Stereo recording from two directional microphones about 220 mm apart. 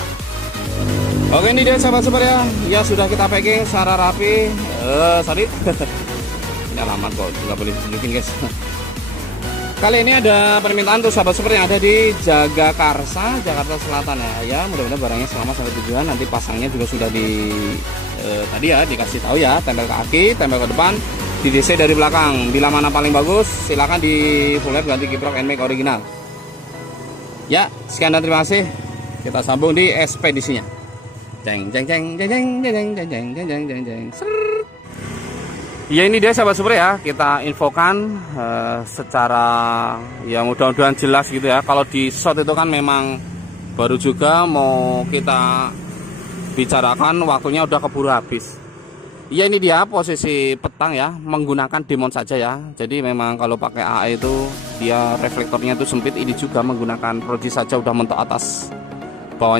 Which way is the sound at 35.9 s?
5° left (ahead or behind).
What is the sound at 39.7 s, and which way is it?
Speech, 10° left (ahead or behind).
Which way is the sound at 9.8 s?
20° left (ahead or behind).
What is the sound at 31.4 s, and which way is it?
Speech, 70° left (ahead or behind).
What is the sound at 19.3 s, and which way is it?
Speech, 20° left (ahead or behind).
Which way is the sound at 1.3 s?
25° left (ahead or behind).